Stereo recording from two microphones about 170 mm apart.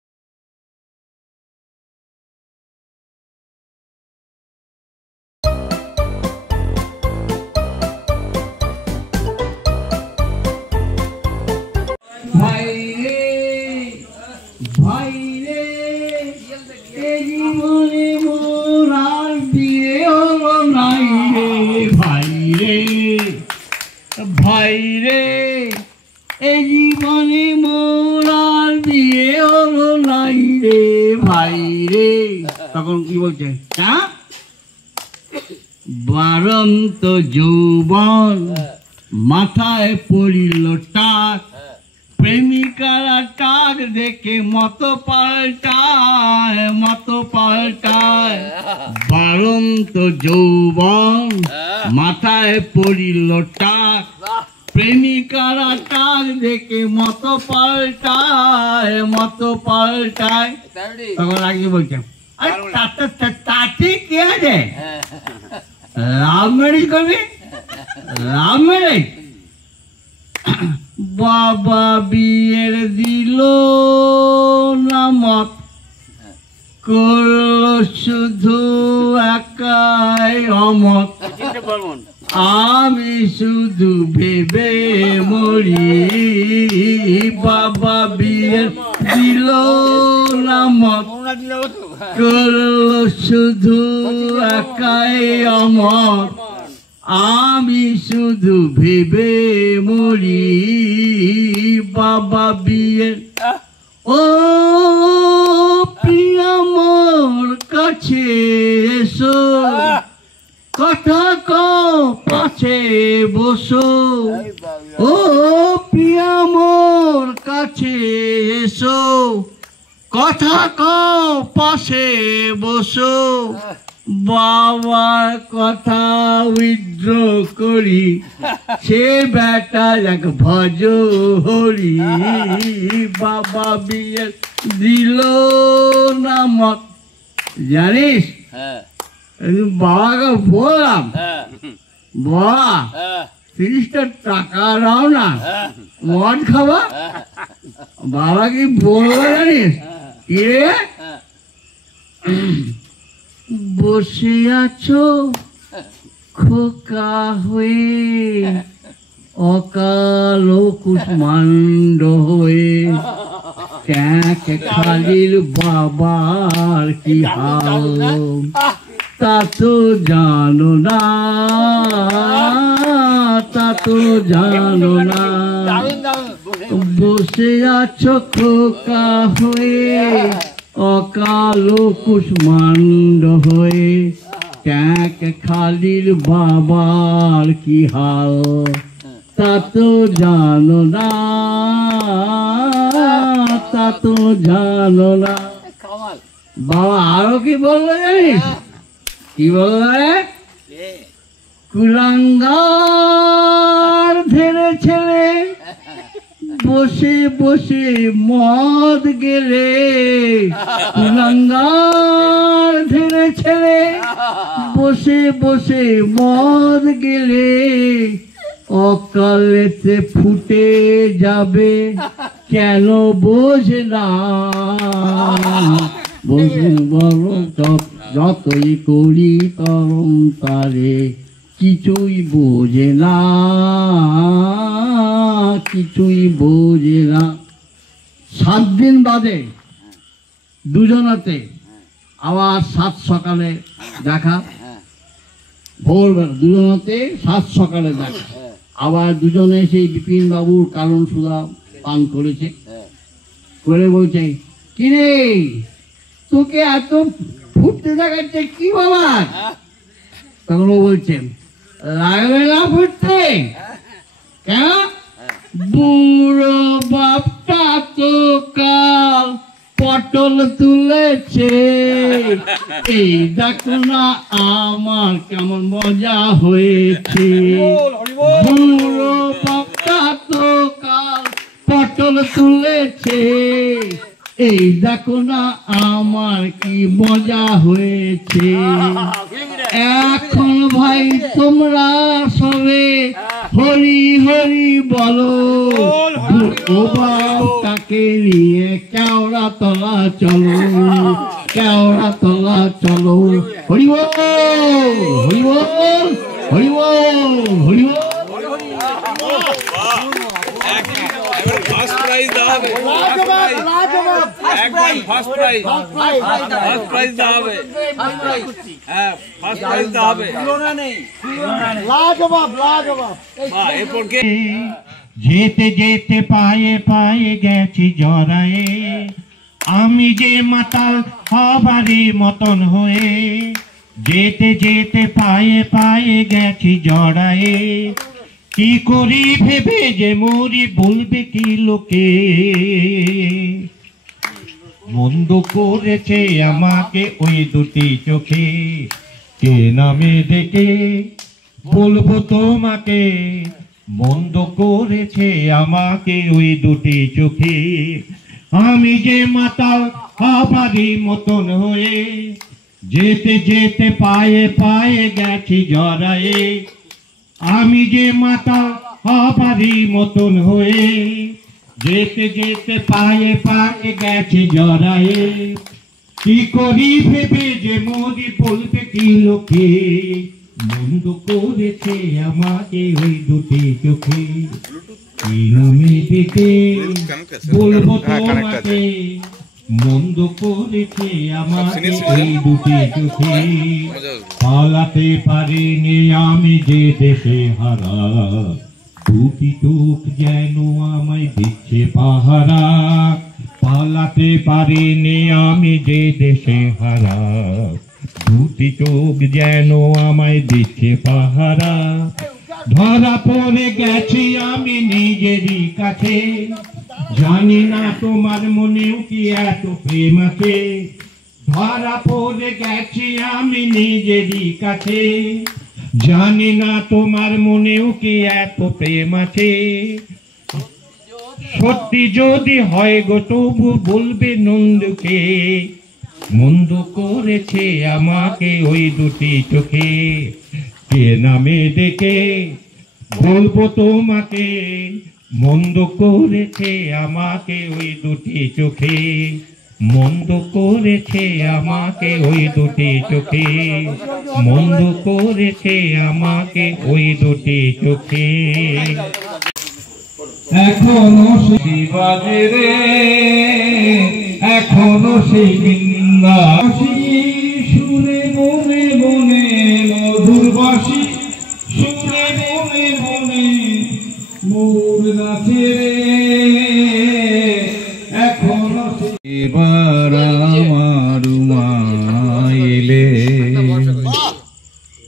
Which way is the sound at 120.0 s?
25° right (ahead or behind).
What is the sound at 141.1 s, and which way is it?
Speech, 10° left (ahead or behind).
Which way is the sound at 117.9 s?
25° right (ahead or behind).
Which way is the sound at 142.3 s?
25° left (ahead or behind).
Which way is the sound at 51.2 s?
90° right.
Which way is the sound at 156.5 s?
20° left (ahead or behind).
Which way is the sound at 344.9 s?
50° left (ahead or behind).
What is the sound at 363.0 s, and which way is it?
Mantra, 45° left (ahead or behind).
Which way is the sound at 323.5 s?
55° right (ahead or behind).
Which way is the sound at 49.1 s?
55° left (ahead or behind).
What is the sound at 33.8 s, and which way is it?
Mantra, 20° right (ahead or behind).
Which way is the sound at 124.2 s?
5° right (ahead or behind).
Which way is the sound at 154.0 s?
25° left (ahead or behind).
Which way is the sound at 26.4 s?
35° left (ahead or behind).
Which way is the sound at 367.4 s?
45° left (ahead or behind).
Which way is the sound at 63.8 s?
25° left (ahead or behind).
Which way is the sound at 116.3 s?
15° left (ahead or behind).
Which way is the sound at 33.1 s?
15° right (ahead or behind).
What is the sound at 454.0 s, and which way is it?
Speech, 20° left (ahead or behind).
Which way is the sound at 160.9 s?
25° left (ahead or behind).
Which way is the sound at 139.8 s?
25° left (ahead or behind).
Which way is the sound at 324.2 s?
50° left (ahead or behind).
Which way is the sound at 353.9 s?
45° left (ahead or behind).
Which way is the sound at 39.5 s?
35° left (ahead or behind).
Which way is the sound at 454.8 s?
50° left (ahead or behind).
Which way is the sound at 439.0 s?
50° left (ahead or behind).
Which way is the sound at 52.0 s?
55° left (ahead or behind).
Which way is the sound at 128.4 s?
15° left (ahead or behind).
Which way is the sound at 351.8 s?
40° left (ahead or behind).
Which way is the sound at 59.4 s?
25° left (ahead or behind).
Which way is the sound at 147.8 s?
20° left (ahead or behind).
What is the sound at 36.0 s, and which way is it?
Mantra, 25° right (ahead or behind).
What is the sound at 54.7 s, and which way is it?
Speech, 35° left (ahead or behind).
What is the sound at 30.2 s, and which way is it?
Singing, 30° left (ahead or behind).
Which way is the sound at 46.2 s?
40° left (ahead or behind).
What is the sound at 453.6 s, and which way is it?
Speech, centre (ahead or behind).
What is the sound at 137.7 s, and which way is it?
Speech, 20° left (ahead or behind).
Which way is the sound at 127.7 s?
25° left (ahead or behind).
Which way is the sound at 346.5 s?
50° left (ahead or behind).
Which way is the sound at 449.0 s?
50° left (ahead or behind).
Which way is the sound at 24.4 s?
55° left (ahead or behind).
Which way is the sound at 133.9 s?
35° left (ahead or behind).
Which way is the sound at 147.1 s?
5° left (ahead or behind).